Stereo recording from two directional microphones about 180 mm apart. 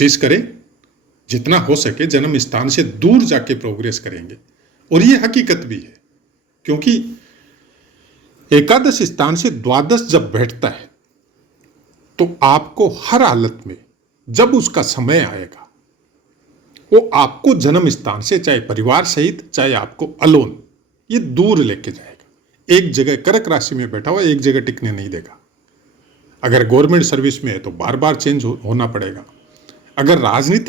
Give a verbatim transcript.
कोशिश करें, जितना हो सके जन्म स्थान से दूर जाके प्रोग्रेस करेंगे। और ये हकीकत भी है, क्योंकि एकादश स्थान से द्वादश जब बैठता है तो आपको हर हालत में जब उसका समय आएगा वो आपको जन्म स्थान से, चाहे परिवार सहित चाहे आपको अलोन, ये दूर लेके जाएगा। एक जगह कर्क राशि में बैठा हुआ एक जगह टिकने नहीं देगा। अगर गवर्नमेंट सर्विस में है तो बार बार चेंज हो, होना पड़ेगा। अगर राजनीति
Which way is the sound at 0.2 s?
35° right (ahead or behind).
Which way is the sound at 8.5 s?
25° right (ahead or behind).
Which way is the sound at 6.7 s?
35° right (ahead or behind).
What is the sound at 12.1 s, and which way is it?
Speech, 25° right (ahead or behind).